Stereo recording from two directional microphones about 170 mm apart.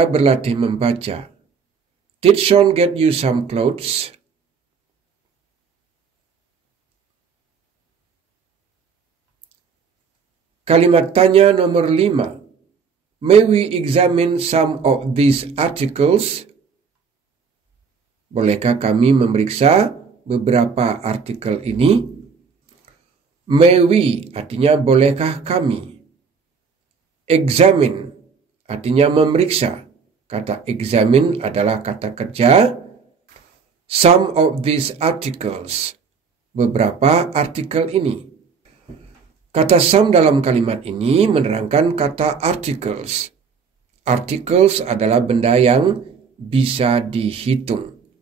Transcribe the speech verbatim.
berlatih membaca. Did Sean get you some clothes? Kalimat tanya nomor lima. May we examine some of these articles? Bolehkah kami memeriksa beberapa artikel ini? May we artinya bolehkah kami. Examine artinya memeriksa. Kata examine adalah kata kerja. Some of these articles. Beberapa artikel ini. Kata some dalam kalimat ini menerangkan kata articles. Articles adalah benda yang bisa dihitung.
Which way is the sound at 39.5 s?
35° right (ahead or behind).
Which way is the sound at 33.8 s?
35° right (ahead or behind).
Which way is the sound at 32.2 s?
35° right (ahead or behind).